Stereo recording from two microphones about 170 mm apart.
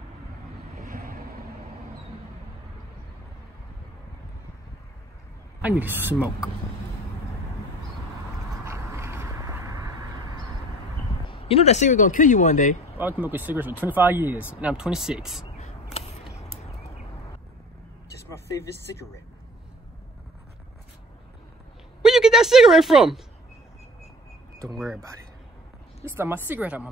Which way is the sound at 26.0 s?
15° right (ahead or behind).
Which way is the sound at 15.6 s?
35° left (ahead or behind).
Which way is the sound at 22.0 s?
5° right (ahead or behind).